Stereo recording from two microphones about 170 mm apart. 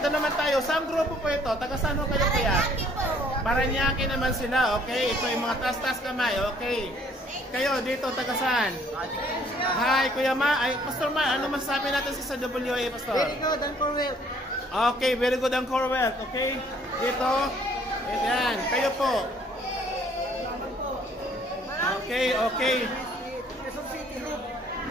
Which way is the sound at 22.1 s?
Centre (ahead or behind).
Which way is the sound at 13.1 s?
25° left (ahead or behind).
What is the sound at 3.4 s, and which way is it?
A woman's voice, centre (ahead or behind).